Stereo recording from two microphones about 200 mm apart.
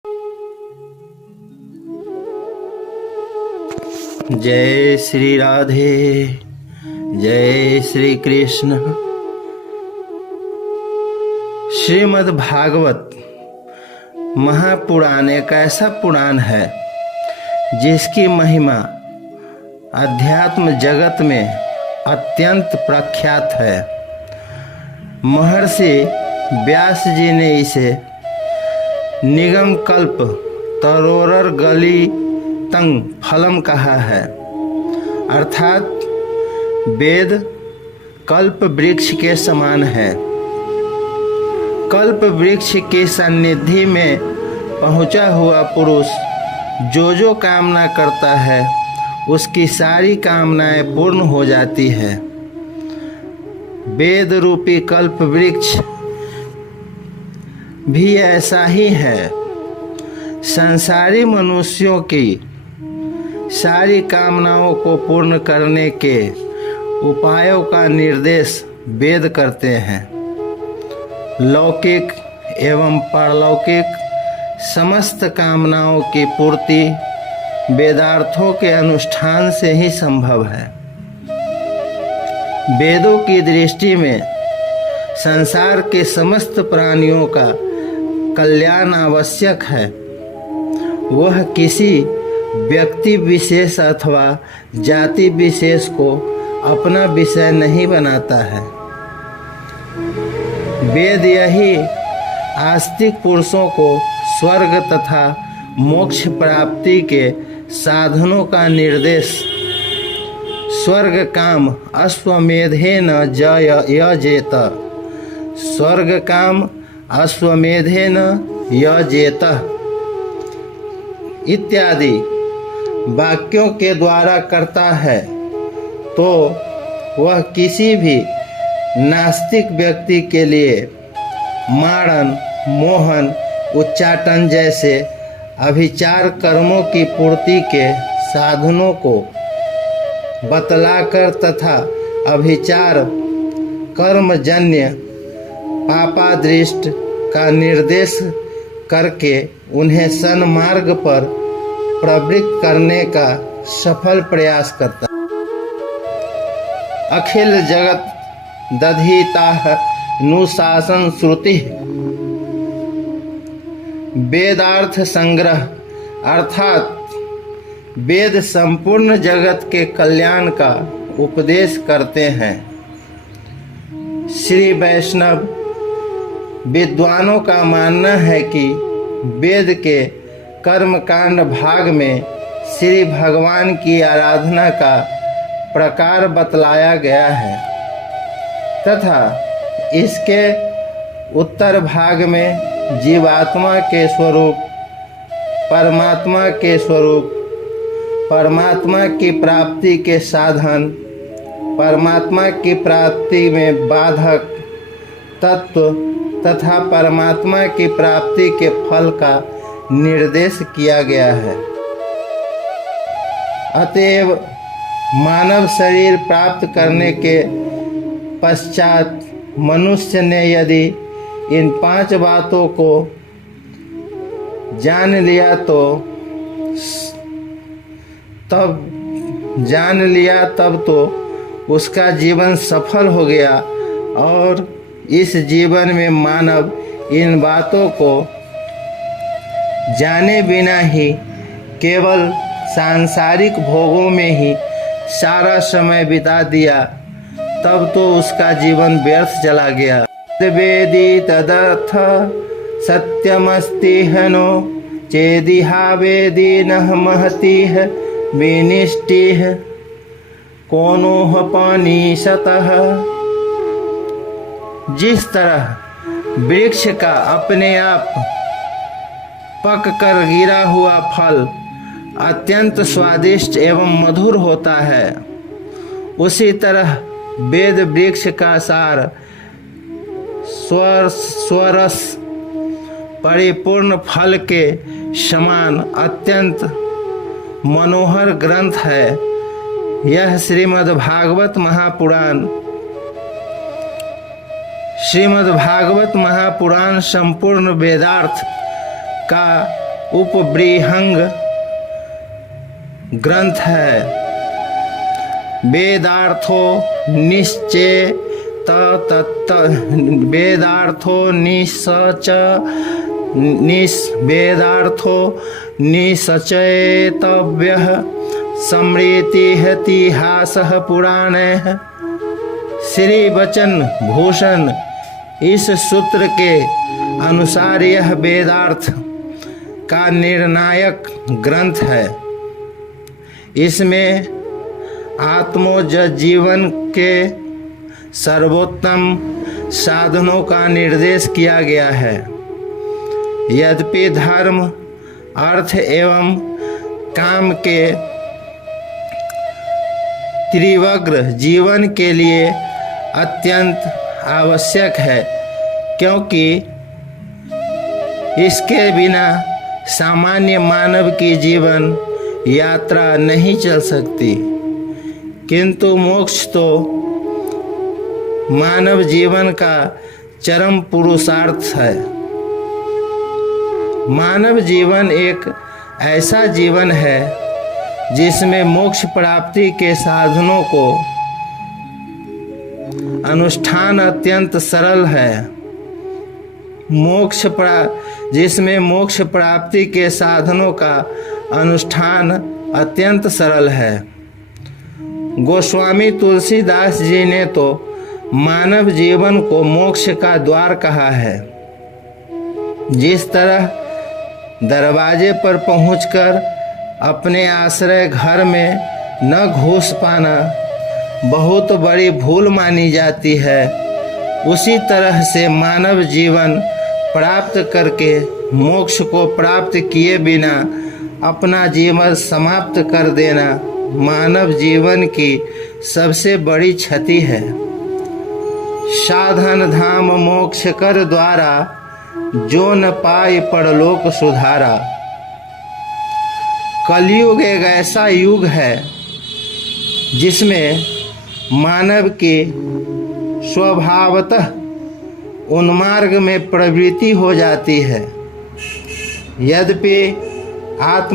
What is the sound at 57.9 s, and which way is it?
Speech, 65° left (ahead or behind).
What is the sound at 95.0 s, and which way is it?
Speech, 55° left (ahead or behind).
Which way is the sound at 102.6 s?
60° left (ahead or behind).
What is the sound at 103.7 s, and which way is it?
Speech, centre (ahead or behind).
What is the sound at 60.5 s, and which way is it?
Speech, 65° left (ahead or behind).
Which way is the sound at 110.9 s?
60° left (ahead or behind).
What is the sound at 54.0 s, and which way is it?
Speech, 60° left (ahead or behind).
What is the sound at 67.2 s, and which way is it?
Speech, 65° left (ahead or behind).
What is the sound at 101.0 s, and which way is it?
Speech, 60° left (ahead or behind).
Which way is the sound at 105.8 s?
60° left (ahead or behind).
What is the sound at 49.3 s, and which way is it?
Speech, 65° left (ahead or behind).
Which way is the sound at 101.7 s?
Centre (ahead or behind).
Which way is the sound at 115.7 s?
60° left (ahead or behind).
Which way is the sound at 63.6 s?
65° left (ahead or behind).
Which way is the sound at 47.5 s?
60° left (ahead or behind).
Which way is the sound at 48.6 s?
Centre (ahead or behind).